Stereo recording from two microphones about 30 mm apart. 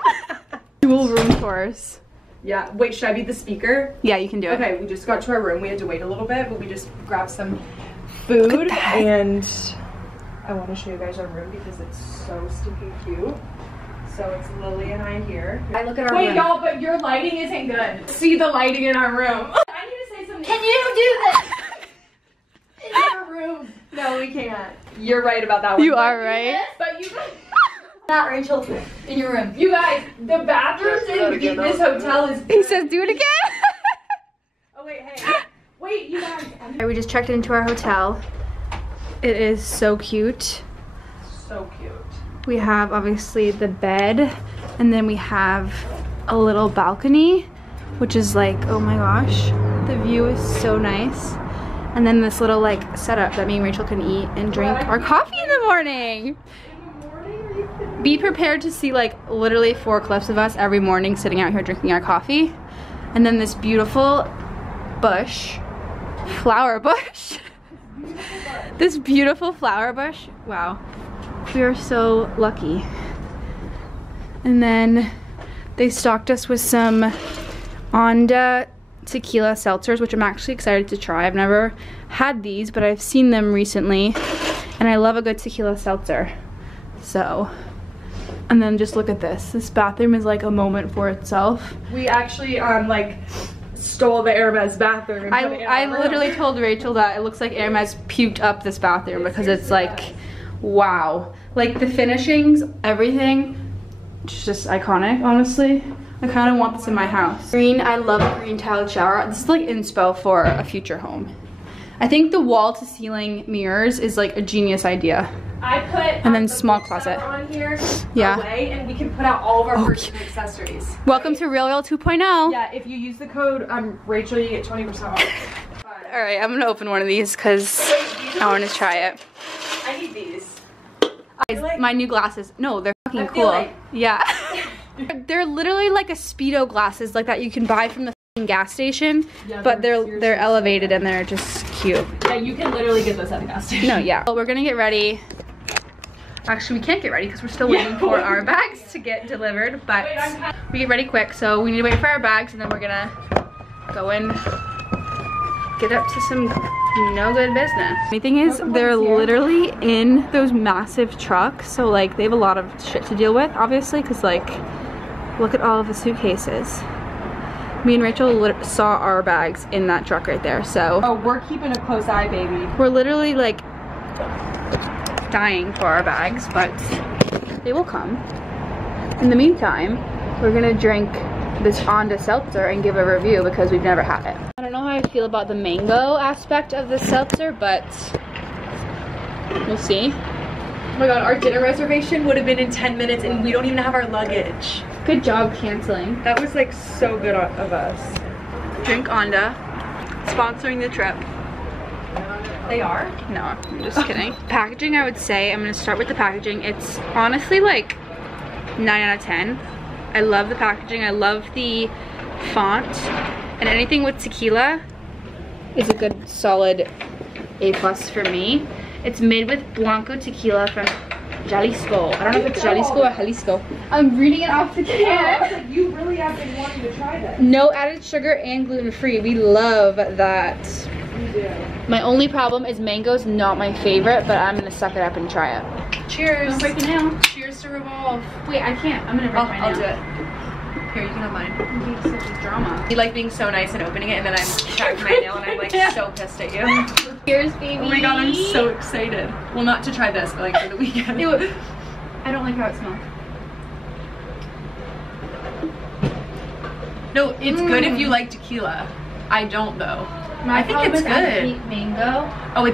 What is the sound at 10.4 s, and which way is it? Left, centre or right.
A woman's voice, centre.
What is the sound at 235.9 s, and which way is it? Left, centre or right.
A woman's voice, centre.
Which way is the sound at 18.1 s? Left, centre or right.
Left.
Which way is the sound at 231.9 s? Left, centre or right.
Centre.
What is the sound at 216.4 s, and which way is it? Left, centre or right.
A woman's voice, centre.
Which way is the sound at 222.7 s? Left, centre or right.
Centre.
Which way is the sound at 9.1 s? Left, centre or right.
Left.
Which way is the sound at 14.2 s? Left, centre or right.
Centre.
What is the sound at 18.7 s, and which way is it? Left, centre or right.
A woman's voice, left.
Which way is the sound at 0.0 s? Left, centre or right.
Centre.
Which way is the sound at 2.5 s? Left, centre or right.
Centre.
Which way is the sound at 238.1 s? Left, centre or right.
Centre.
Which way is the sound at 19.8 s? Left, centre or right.
Centre.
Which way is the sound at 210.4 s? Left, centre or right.
Centre.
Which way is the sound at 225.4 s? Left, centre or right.
Right.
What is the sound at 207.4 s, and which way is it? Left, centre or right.
A woman's voice, centre.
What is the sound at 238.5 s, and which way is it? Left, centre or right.
A woman's voice, centre.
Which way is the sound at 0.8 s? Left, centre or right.
Right.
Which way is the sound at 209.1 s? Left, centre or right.
Centre.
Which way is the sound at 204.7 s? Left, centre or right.
Right.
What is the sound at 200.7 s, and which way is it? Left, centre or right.
Speech, centre.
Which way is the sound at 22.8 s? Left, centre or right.
Centre.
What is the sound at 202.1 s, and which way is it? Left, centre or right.
Speech, centre.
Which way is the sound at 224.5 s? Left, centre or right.
Centre.